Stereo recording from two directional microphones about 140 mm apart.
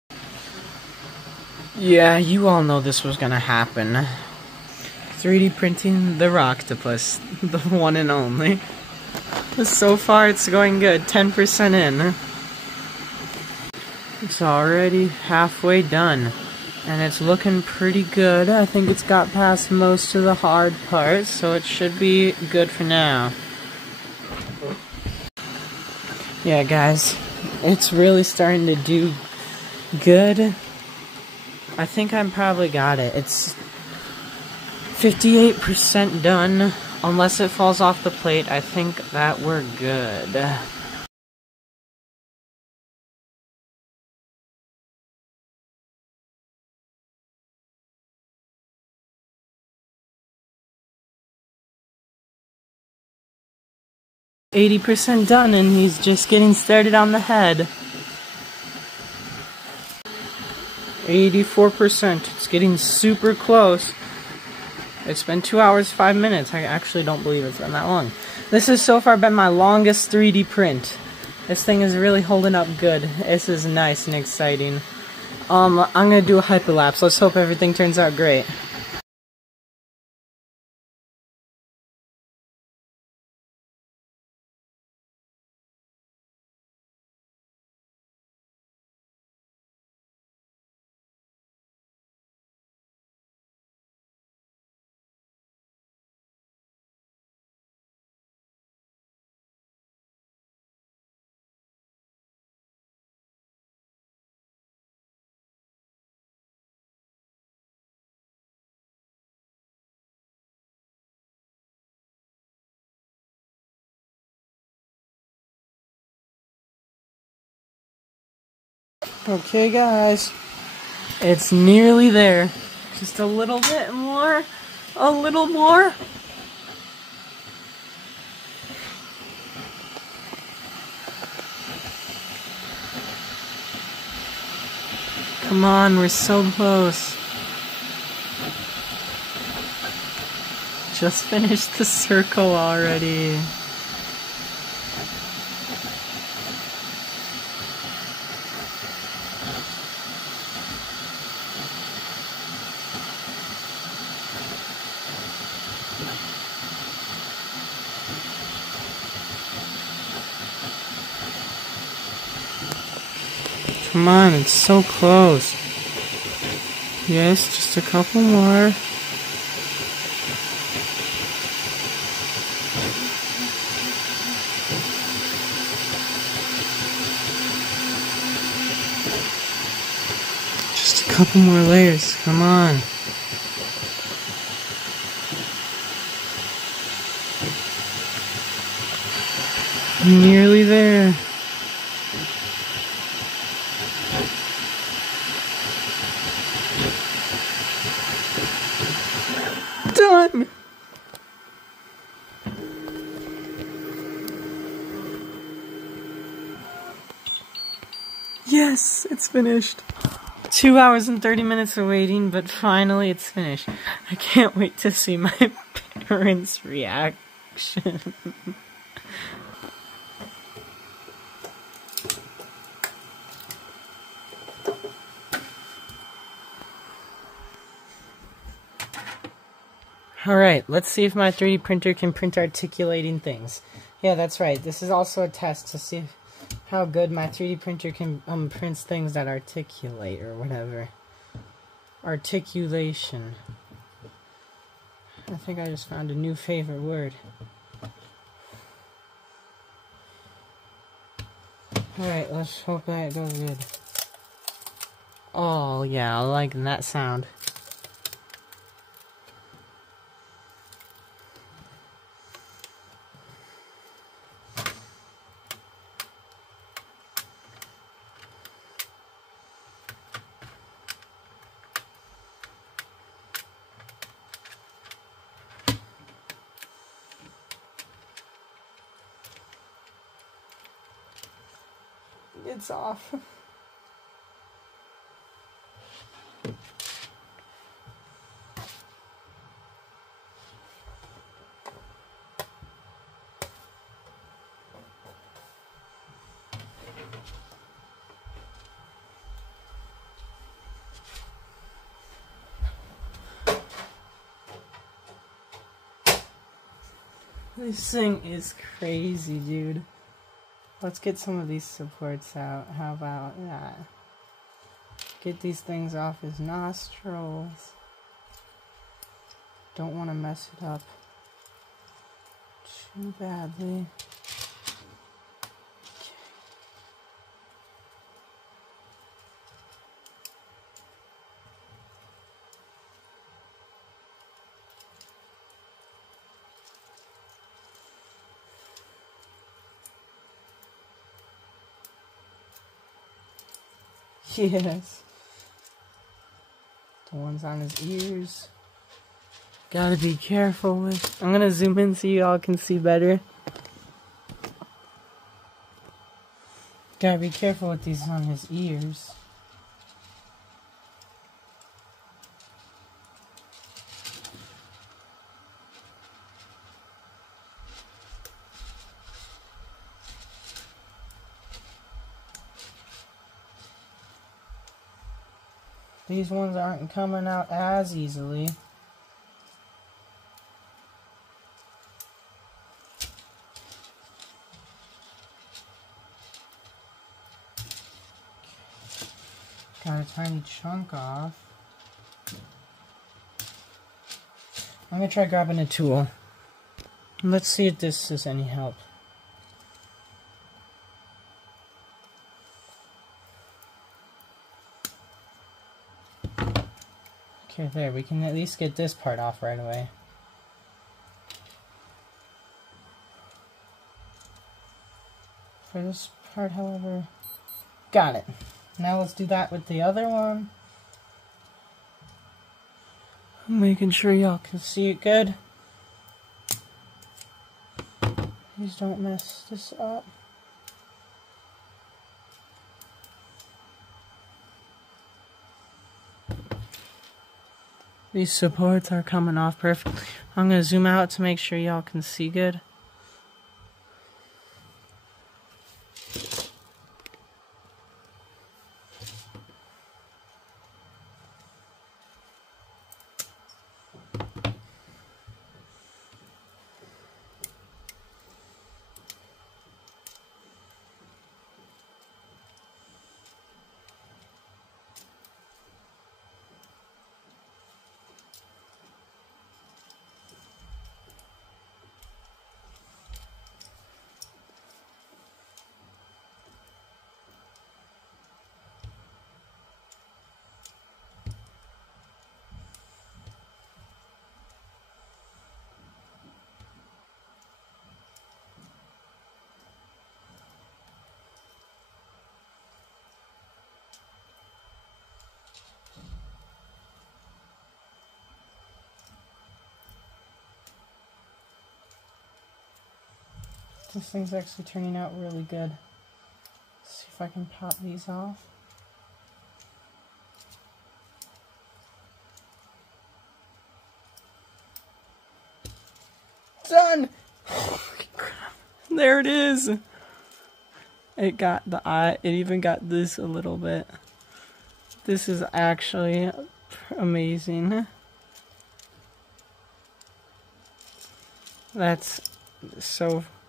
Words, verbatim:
Yeah, you all know this was gonna happen. three D printing the Rocktopus, the one and only. So far it's going good, ten percent in. It's already halfway done, and it's looking pretty good. I think it's got past most of the hard parts, so it should be good for now. Yeah, guys, it's really starting to do good. I think I probably got it. It's fifty-eight percent done. Unless it falls off the plate, I think that we're good. eighty percent done, and he's just getting started on the head. eighty-four percent. It's getting super close. It's been two hours, five minutes. I actually don't believe it's been that long. This has so far been my longest three D print. This thing is really holding up good. This is nice and exciting. Um, I'm gonna do a hyperlapse. Let's hope everything turns out great. Okay, guys, it's nearly there. Just a little bit more, a little more. Come on, we're so close. Just finished the circle already. Come on, it's so close. Yes, just a couple more. Just a couple more layers, come on. Nearly there. Done! Yes, it's finished. Two hours and thirty minutes of waiting, but finally it's finished. I can't wait to see my parents' reaction. Alright, let's see if my three D printer can print articulating things. Yeah, that's right. This is also a test to see how good my three D printer can um, print things that articulate or whatever. Articulation. I think I just found a new favorite word. Alright, let's hope that goes good. Oh, yeah, I like that sound. It's off. This thing is crazy, dude. Let's get some of these supports out. How about that? Get these things off his nostrils. Don't want to mess it up too badly. Yes. The ones on his ears. Gotta be careful with. I'm gonna zoom in so you all can see better. Gotta be careful with these on his ears. These ones aren't coming out as easily. Got a tiny chunk off. I'm gonna try grabbing a tool. Let's see if this is any help. Okay, there, we can at least get this part off right away. For this part, however, got it. Now let's do that with the other one. I'm making sure y'all can see it good. Please don't mess this up. These supports are coming off perfectly. I'm going to zoom out to make sure y'all can see good. This thing's actually turning out really good. Let's see if I can pop these off. Done! Holy crap. There it is! It got the eye, it even got this a little bit. This is actually amazing. That's so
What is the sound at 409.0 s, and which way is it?
Speech, 30° left (ahead or behind).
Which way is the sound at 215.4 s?
5° left (ahead or behind).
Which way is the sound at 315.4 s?
30° left (ahead or behind).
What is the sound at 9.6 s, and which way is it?
Speech, 15° left (ahead or behind).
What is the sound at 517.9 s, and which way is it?
Throat clearing, 25° left (ahead or behind).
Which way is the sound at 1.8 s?
10° left (ahead or behind).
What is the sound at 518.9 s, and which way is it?
Speech, 5° right (ahead or behind).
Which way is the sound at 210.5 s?
5° left (ahead or behind).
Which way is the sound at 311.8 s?
15° left (ahead or behind).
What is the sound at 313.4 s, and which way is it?
Speech, 35° left (ahead or behind).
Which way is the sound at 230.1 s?
5° left (ahead or behind).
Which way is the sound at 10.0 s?
Centre (ahead or behind).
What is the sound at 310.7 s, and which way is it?
Speech, 30° left (ahead or behind).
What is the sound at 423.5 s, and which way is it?
Speech, 15° left (ahead or behind).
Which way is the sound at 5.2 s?
15° left (ahead or behind).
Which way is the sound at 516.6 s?
35° left (ahead or behind).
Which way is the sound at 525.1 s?
10° left (ahead or behind).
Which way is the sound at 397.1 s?
20° left (ahead or behind).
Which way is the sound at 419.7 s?
30° left (ahead or behind).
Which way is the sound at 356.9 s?
30° left (ahead or behind).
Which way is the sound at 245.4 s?
30° left (ahead or behind).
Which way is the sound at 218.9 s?
5° right (ahead or behind).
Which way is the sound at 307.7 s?
25° left (ahead or behind).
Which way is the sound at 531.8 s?
10° left (ahead or behind).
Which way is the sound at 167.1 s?
10° right (ahead or behind).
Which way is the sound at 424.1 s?
35° left (ahead or behind).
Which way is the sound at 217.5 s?
30° left (ahead or behind).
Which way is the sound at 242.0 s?
30° left (ahead or behind).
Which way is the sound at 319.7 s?
35° left (ahead or behind).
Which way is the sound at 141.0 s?
Centre (ahead or behind).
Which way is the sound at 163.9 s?
15° right (ahead or behind).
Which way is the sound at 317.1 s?
20° left (ahead or behind).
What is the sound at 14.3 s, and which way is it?
Speech, 10° right (ahead or behind).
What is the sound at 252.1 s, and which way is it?
Speech, 35° left (ahead or behind).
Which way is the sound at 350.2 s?
10° left (ahead or behind).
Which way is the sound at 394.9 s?
35° left (ahead or behind).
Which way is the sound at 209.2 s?
20° left (ahead or behind).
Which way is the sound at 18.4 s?
30° left (ahead or behind).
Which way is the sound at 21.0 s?
10° left (ahead or behind).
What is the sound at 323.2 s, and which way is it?
Speech, 35° left (ahead or behind).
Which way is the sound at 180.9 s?
Centre (ahead or behind).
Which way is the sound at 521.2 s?
5° right (ahead or behind).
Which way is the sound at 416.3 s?
25° left (ahead or behind).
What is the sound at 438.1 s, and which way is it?
Speech, 30° left (ahead or behind).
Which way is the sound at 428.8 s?
35° left (ahead or behind).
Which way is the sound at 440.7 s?
Centre (ahead or behind).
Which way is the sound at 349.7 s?
25° left (ahead or behind).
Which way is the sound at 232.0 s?
25° left (ahead or behind).